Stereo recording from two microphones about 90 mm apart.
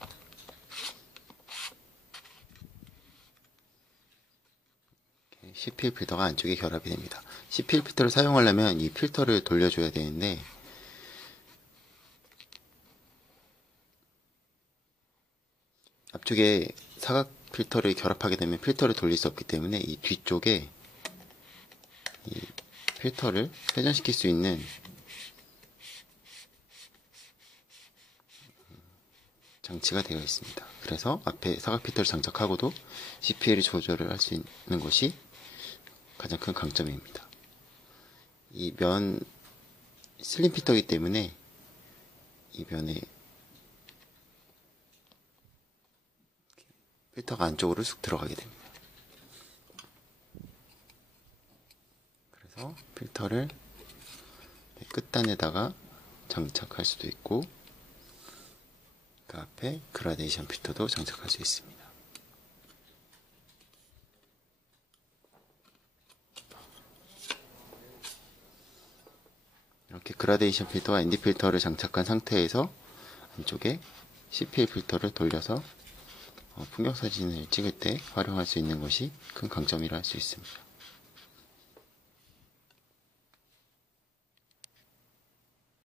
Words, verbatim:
씨피엘 필터가 안쪽에 결합이 됩니다. 씨피엘 필터를 사용하려면 이 필터를 돌려줘야 되는데 앞쪽에 사각 필터를 결합하게 되면 필터를 돌릴 수 없기 때문에 이 뒤쪽에 이 필터를 회전시킬 수 있는 장치가 되어 있습니다. 그래서 앞에 사각 필터를 장착하고도 씨피엘이 조절을 할 수 있는 것이 가장 큰 강점입니다. 이 면 슬림 필터이기 때문에 이 면에 필터가 안쪽으로 쑥 들어가게 됩니다. 그래서 필터를 끝단에다가 장착할 수도 있고 그 앞에 그라데이션 필터도 장착할 수 있습니다. 이렇게 그라데이션 필터와 엔디 필터를 장착한 상태에서 안쪽에 씨피엘 필터를 돌려서 풍경사진을 찍을 때 활용할 수 있는 것이 큰 강점이라 할 수 있습니다.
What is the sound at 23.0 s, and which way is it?
Speech, 15° left (ahead or behind).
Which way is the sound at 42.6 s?
10° left (ahead or behind).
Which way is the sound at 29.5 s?
10° left (ahead or behind).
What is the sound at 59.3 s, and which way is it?
Speech, centre (ahead or behind).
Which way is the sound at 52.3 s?
5° right (ahead or behind).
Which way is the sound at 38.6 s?
10° left (ahead or behind).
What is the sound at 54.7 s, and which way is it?
Speech, 10° left (ahead or behind).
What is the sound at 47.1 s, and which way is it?
Speech, 5° right (ahead or behind).